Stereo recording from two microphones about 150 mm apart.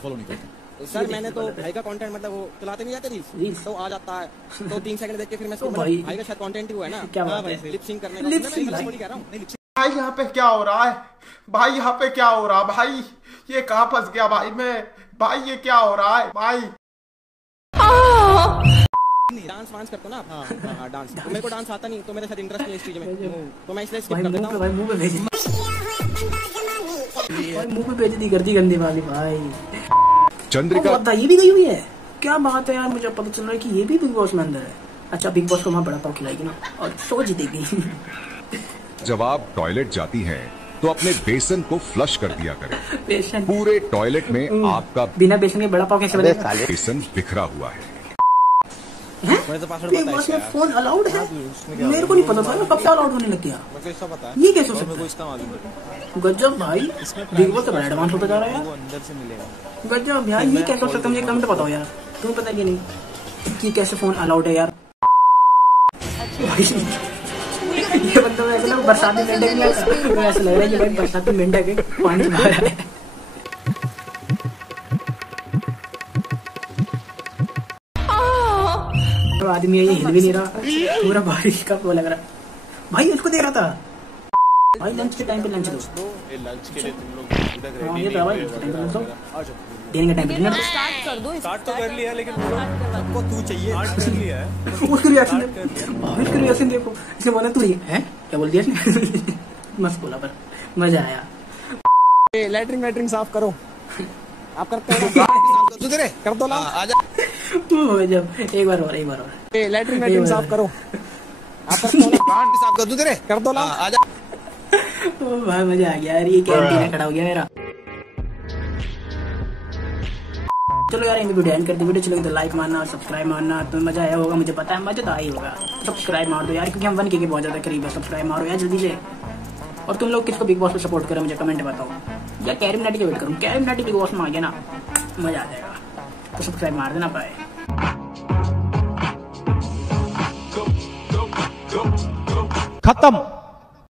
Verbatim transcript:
Follow नहीं करते। Sir मैंने तो भाई का कंटेंट मतलब वो चलाते नहीं जाते रील्स तो आ जाता है तो तीन सेकंड देख के फिर मैं तो भाई भाई का शायद कंटेंट ही हुआ है ना क्या हां भाई लिप सिंक करने का मैं थोड़ी कह रहा हूं। नहीं भाई यहाँ पे क्या हो रहा है भाई, यहाँ पे क्या हो रहा है भाई, ये कहाँ फंस गया भाई मैं, भाई ये क्या हो रहा है भाई। डांस वांस करता ना हाँ हाँ डांस तो मेरे को डांस आता नहीं तो मेरे साथ इंटरेस्ट नहीं इस चीज में तो मैं इसलिए स्किप कर देता हूं। भाई मुंह पे भेज भाई मुंह पे भेज दी करती गंदी वाली भाई। चंद्रिका ये भी गई हुई है क्या बात है यार, मुझे पता चल रहा है कि ये भी बिग बॉस में अंदर है। अच्छा बिग बॉस को वहाँ बड़ा पाव खिलाएगी ना और सो जीतेगी। जब आप टॉयलेट जाती हैं तो अपने बेसन को फ्लश कर दिया करें। पूरे टॉयलेट में आपका बिना बेसन के बड़ा पाव कैसे बनेगा? बेसन बिखरा हुआ है। बिग बॉस में फोन अलाउड है? मेरे को नहीं पता था, कब से अलाउड होने लग गया? ये कैसे हो सकता है? गजब भाई, बिग बॉस तो बड़ा एडवांस होता जा रहा है यार। गजब यार, ये कैसे हो सकता है? मुझे कमेंट बताओ यार, तुम्हें पता कि नहीं कि कैसे फोन अलाउड है यार? ये बंदा वैसे ना बरसाती मेंढक नहीं है, ऐसा लग रहा है कि भाई बरसाती मेंढक है पानी में आ रहा है। तो आदमी ये हिल भी नहीं रहा, पूरा बारिश का वो लग रहा है। भाई उसको दे रहा था भाई लंच के टाइम पे लंच दो। लंच के लिए तुम लोग हाँ ये तो भाई लंच दो, देने के टाइम पे डिनर स्टार्ट कर दो। स्टार्ट तो कर लिया लेकिन सबको तू चाहिए कर लिया है। उसका रिएक्शन भाई, उसका रिएक्शन देखो, इसे बोला तू है क्या बोल दिया मस्त बोला पर मजा आया। लैट्रिन वैट्रिन साफ करो आप करते हैं कर दो ना आजा। जब एक बार और एक बार और लैट्रिन वैट्रिन साफ करो आप करते हो ना साफ कर दो तेरे कर दो ना आजा। तो भाई मजा आ गया यार, ये कैंटीन में खड़ा हो गया मेरा। चलो यार इनकी वीडियो एंड कर दी। वीडियो चलो तो लाइक मारना और सब्सक्राइब मारना। तो मजा आया होगा, मुझे पता है मजा तो आ ही होगा। सब्सक्राइब मार दो यार, क्योंकि हम वन के बहुत ज्यादा करीब है। सब्सक्राइब मारो यार जल्दी से। और तुम लोग किसको बिग बॉस में सपोर्ट करो मुझे कमेंट बताओ, या कैरिम नाटी का वेट करूँ? कैरिम नाटी बिग बॉस में आ गया ना मजा आ जाएगा। तो सब्सक्राइब मार देना। बाय। खत्म।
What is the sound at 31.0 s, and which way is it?
A woman's voice, 20° right (ahead or behind).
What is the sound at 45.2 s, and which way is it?
Speech, 15° right (ahead or behind).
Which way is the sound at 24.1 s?
Centre (ahead or behind).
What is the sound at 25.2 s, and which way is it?
Music, centre (ahead or behind).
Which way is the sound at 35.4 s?
Centre (ahead or behind).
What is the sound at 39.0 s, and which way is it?
Speech, centre (ahead or behind).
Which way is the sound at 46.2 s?
Centre (ahead or behind).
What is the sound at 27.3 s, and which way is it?
Speech, centre (ahead or behind).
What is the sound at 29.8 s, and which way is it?
Beep, centre (ahead or behind).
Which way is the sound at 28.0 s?
20° right (ahead or behind).